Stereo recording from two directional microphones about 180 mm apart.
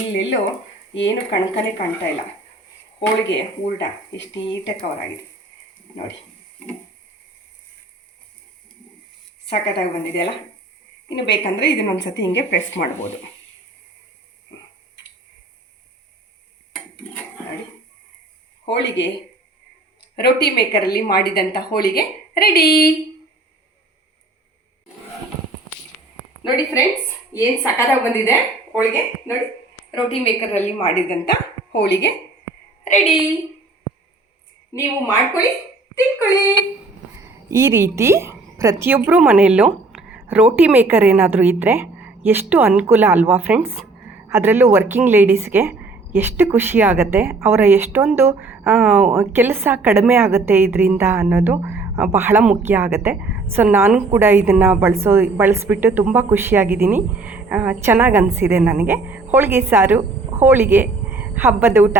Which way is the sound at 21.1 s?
60° left (ahead or behind).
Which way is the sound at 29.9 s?
35° left (ahead or behind).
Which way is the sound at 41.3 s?
10° right (ahead or behind).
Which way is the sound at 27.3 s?
20° left (ahead or behind).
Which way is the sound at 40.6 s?
10° right (ahead or behind).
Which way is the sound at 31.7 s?
75° left (ahead or behind).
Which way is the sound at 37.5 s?
15° right (ahead or behind).